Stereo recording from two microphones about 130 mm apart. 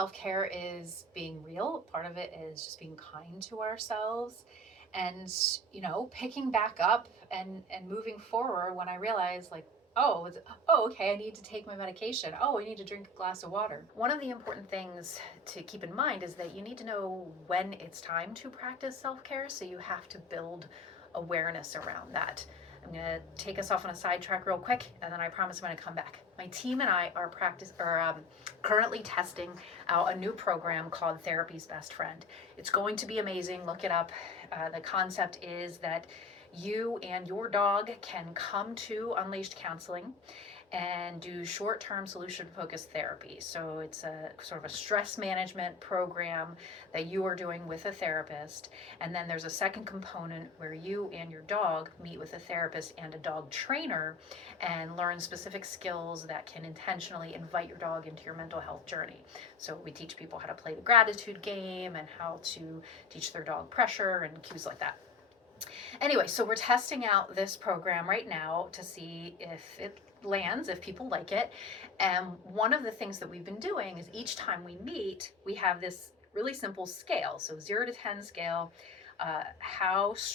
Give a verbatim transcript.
Self-care is being real. Part of it is just being kind to ourselves and, you know, picking back up and, and moving forward when I realize, like, oh, oh, okay, I need to take my medication. Oh, I need to drink a glass of water. One of the important things to keep in mind is that you need to know when it's time to practice self-care, so you have to build awareness around that. I'm gonna take us off on a sidetrack real quick, and then I promise I'm gonna come back. My team and I are practice are um, currently testing out a new program called Therapy's Best Friend. It's going to be amazing. Look it up. Uh, the concept is that you and your dog can come to Unleashed Counseling and do short-term solution-focused therapy. So it's a sort of a stress management program that you are doing with a therapist. And then there's a second component where you and your dog meet with a therapist and a dog trainer and learn specific skills that can intentionally invite your dog into your mental health journey. So we teach people how to play the gratitude game and how to teach their dog pressure and cues like that. Anyway, so we're testing out this program right now to see if it lands, if people like it. And one of the things that we've been doing is each time we meet, we have this really simple scale. So zero to ten scale, uh, how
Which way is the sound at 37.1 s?
45° right (ahead or behind).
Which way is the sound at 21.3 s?
45° right (ahead or behind).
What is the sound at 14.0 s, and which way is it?
Speech, 45° right (ahead or behind).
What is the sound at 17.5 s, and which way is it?
Speech, 45° right (ahead or behind).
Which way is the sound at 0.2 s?
Centre (ahead or behind).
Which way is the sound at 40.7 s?
45° right (ahead or behind).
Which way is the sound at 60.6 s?
45° right (ahead or behind).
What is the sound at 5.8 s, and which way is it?
A woman's voice, centre (ahead or behind).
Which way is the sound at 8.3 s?
5° right (ahead or behind).